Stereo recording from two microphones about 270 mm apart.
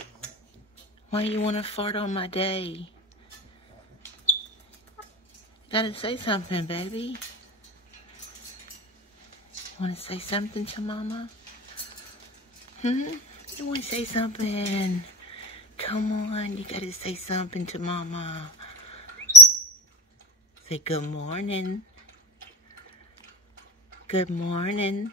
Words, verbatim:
Why you want to fart on my day? Gotta say something, baby. You want to say something to Mama? Hmm? You want to say something? Come on, you gotta say something to Mama. Say good morning. Good morning.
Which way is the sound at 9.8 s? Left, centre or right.
Left.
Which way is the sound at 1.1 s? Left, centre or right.
Left.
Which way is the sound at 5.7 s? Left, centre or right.
Centre.